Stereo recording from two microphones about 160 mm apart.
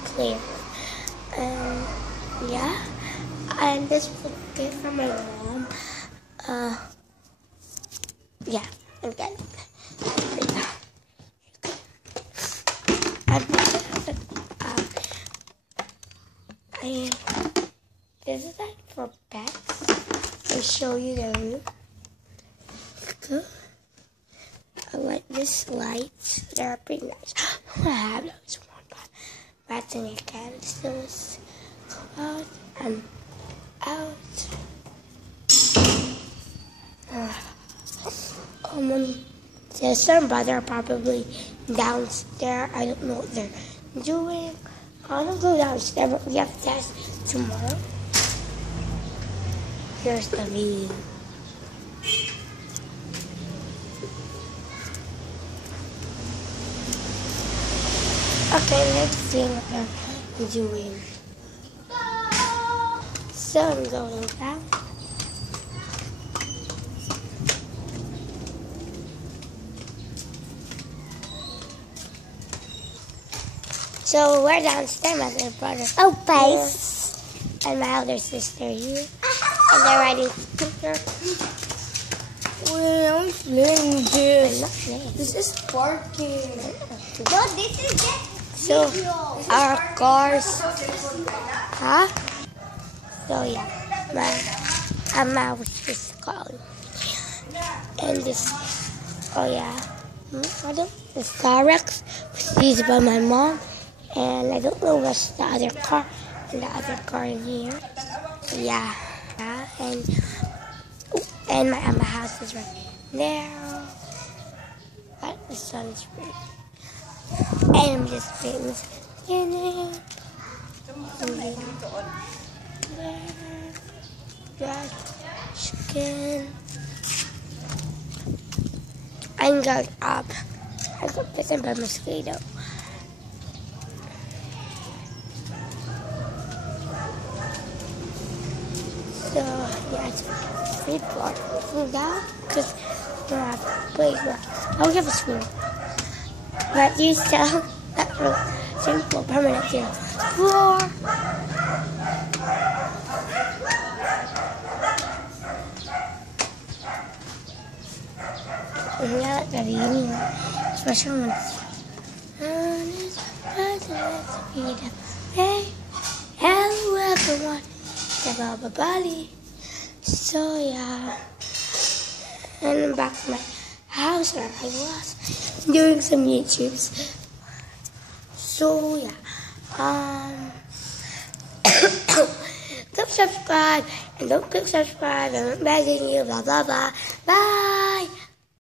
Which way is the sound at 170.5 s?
5° left (ahead or behind).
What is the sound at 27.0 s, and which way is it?
Speech, 30° left (ahead or behind).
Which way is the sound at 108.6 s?
5° left (ahead or behind).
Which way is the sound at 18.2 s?
10° left (ahead or behind).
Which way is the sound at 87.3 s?
5° right (ahead or behind).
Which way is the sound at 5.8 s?
5° left (ahead or behind).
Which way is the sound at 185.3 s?
5° right (ahead or behind).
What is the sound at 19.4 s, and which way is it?
Speech, 20° left (ahead or behind).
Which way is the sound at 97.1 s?
5° left (ahead or behind).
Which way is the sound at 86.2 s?
20° left (ahead or behind).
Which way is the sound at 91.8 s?
20° left (ahead or behind).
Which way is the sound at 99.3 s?
10° right (ahead or behind).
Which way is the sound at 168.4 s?
Centre (ahead or behind).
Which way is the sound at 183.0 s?
5° left (ahead or behind).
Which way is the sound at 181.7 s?
Centre (ahead or behind).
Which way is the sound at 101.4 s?
35° right (ahead or behind).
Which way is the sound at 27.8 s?
25° right (ahead or behind).